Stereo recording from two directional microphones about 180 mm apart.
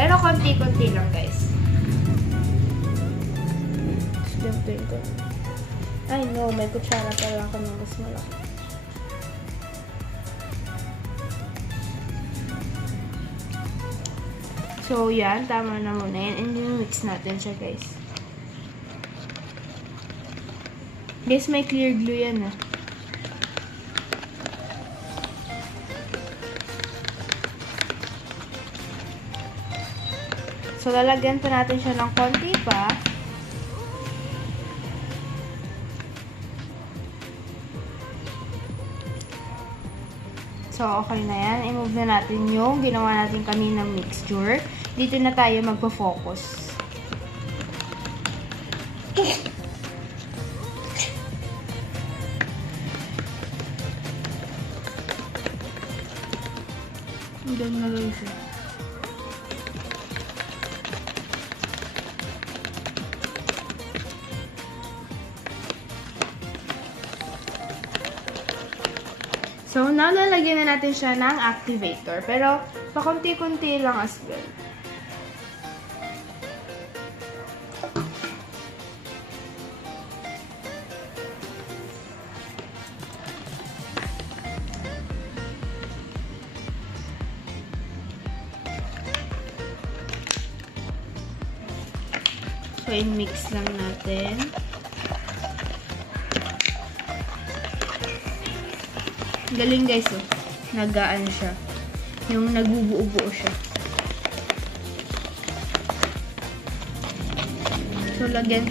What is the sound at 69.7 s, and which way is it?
A woman's voice, 10° right (ahead or behind).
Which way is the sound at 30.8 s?
10° right (ahead or behind).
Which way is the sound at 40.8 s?
15° right (ahead or behind).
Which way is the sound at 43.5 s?
15° right (ahead or behind).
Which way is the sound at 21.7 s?
10° right (ahead or behind).